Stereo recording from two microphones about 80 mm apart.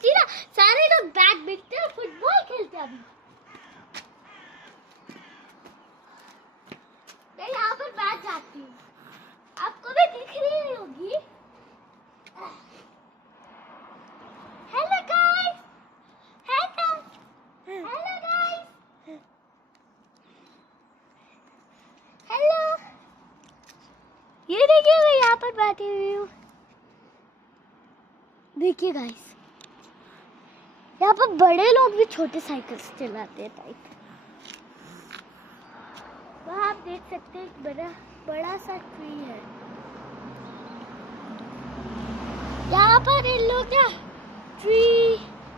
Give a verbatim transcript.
तीरा सारे लोग बैडमिंटन फुटबॉल खेलते हैं अभी। मैं यहाँ पर बैठ जाती हूँ, आपको भी दिख रही होगी। Hello guys, hello hello guys, hello. ये देखिए मैं यहाँ पर बैठी हुई हूँ। देखिए गाइस, यहाँ पर बड़े लोग भी छोटे साइकिल चलाते हैं टाइप। वहाँ आप देख सकते हैं एक बड़ा बड़ा सा ट्री है। यहाँ पर इन लोग क्या ट्री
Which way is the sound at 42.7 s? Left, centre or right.
Right.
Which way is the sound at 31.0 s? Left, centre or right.
Right.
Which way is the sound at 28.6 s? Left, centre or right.
Left.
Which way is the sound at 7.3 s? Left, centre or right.
Centre.